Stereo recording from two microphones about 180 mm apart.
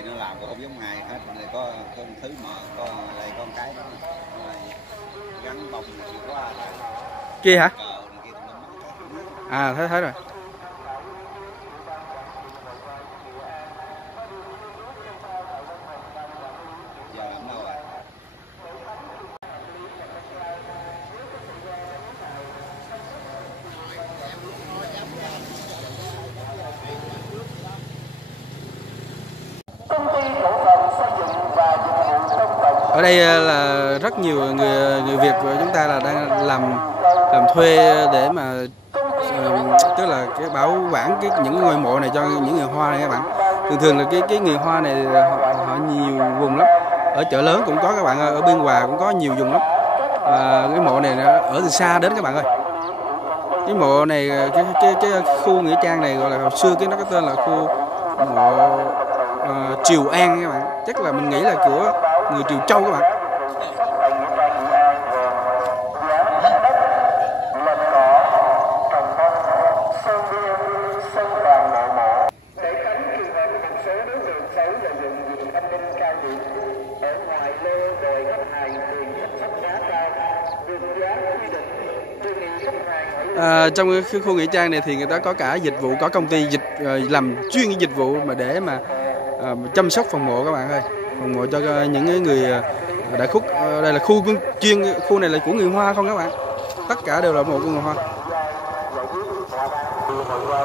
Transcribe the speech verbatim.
Nó làm không giống ai hết, này có có thứ mà có đây con cái đó gắn bông này quá kia hả? À thấy thấy rồi. Giờ làm đâu rồi? Ở đây là rất nhiều người người Việt của chúng ta là đang làm làm thuê để mà uh, tức là cái bảo quản cái những ngôi mộ này cho những người Hoa này các bạn. Thường thường là cái cái người Hoa này họ, họ nhiều vùng lắm. Ở chợ lớn cũng có các bạn, ở Biên Hòa cũng có nhiều vùng lắm. Và cái mộ này nó ở từ xa đến các bạn ơi. Cái mộ này cái cái cái khu nghĩa trang này gọi là hồi xưa cái nó có tên là khu mộ uh, Triều An các bạn. Chắc là mình nghĩ là của người Triều Châu các bạn. À, trong cái khu nghĩa trang này thì người ta có cả dịch vụ, có công ty dịch uh, làm chuyên dịch vụ mà để mà uh, chăm sóc phần mộ các bạn ơi, phần mộ cho những người uh, đại khúc. Uh, đây là khu chuyên, khu này là của người Hoa không các bạn, tất cả đều là mộ của người Hoa.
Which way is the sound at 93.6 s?
Centre (ahead or behind).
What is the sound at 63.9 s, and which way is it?
Music, 10° right (ahead or behind).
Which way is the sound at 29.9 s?
25° right (ahead or behind).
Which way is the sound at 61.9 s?
15° right (ahead or behind).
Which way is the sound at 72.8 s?
60° left (ahead or behind).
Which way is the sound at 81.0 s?
60° left (ahead or behind).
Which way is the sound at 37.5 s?
Centre (ahead or behind).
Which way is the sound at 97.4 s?
20° left (ahead or behind).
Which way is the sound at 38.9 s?
25° right (ahead or behind).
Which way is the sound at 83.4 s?
5° left (ahead or behind).